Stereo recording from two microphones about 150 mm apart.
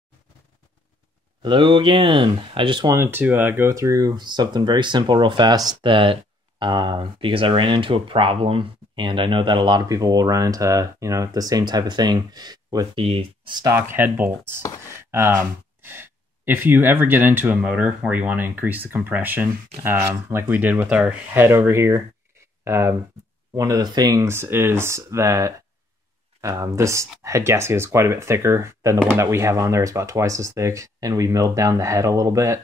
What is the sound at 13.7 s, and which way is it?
Speech, 15° right (ahead or behind).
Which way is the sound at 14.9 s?
15° right (ahead or behind).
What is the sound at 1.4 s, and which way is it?
Speech, 35° right (ahead or behind).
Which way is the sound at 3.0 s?
15° right (ahead or behind).